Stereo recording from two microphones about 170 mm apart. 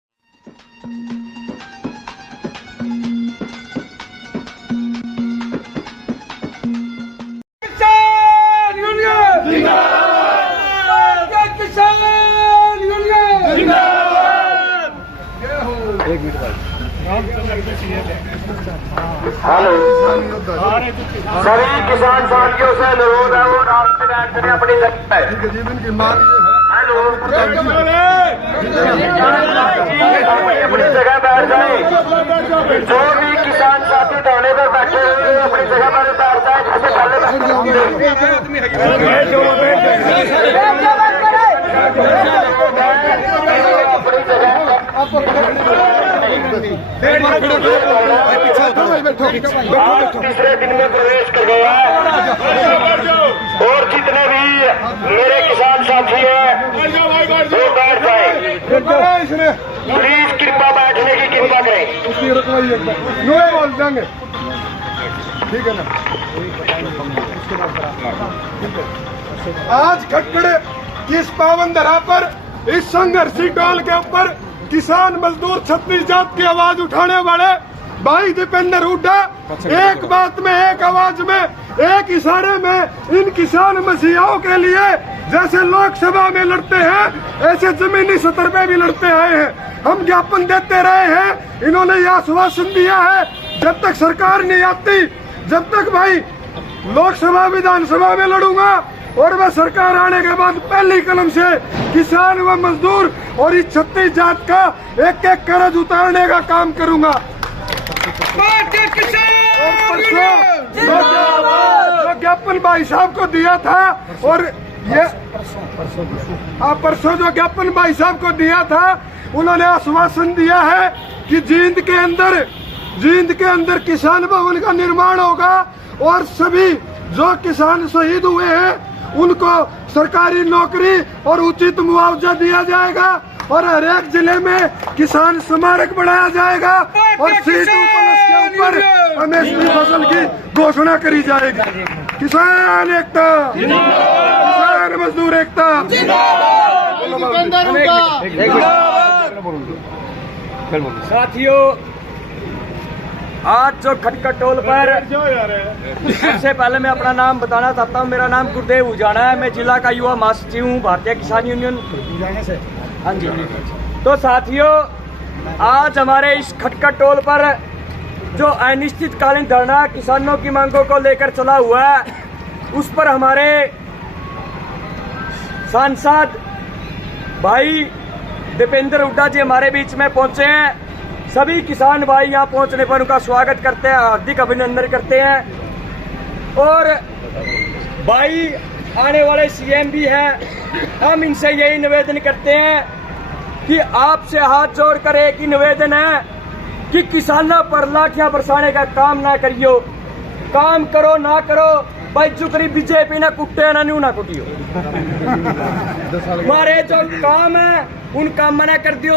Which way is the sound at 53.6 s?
45° right (ahead or behind).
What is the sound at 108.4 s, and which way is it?
Speech, 60° left (ahead or behind).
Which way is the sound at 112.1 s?
5° left (ahead or behind).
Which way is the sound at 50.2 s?
55° right (ahead or behind).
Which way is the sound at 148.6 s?
30° right (ahead or behind).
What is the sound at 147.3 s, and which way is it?
A man's voice, 30° left (ahead or behind).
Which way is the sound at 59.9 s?
55° right (ahead or behind).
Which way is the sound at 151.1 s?
65° right (ahead or behind).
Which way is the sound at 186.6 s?
25° right (ahead or behind).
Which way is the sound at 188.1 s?
50° right (ahead or behind).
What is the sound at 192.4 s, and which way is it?
A man's voice, 35° right (ahead or behind).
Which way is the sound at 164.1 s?
5° right (ahead or behind).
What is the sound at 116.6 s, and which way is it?
A man's voice, 10° left (ahead or behind).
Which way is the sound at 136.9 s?
65° left (ahead or behind).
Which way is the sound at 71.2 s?
20° right (ahead or behind).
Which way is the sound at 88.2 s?
10° left (ahead or behind).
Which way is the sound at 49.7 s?
40° right (ahead or behind).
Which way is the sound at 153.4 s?
10° right (ahead or behind).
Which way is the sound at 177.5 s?
10° right (ahead or behind).